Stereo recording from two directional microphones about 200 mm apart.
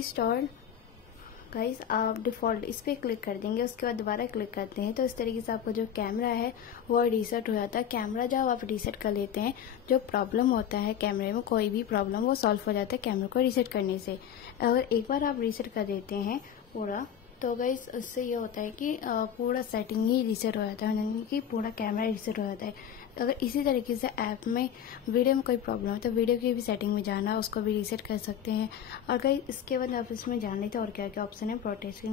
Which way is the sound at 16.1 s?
45° left (ahead or behind).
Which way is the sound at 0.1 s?
50° left (ahead or behind).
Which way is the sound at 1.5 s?
50° left (ahead or behind).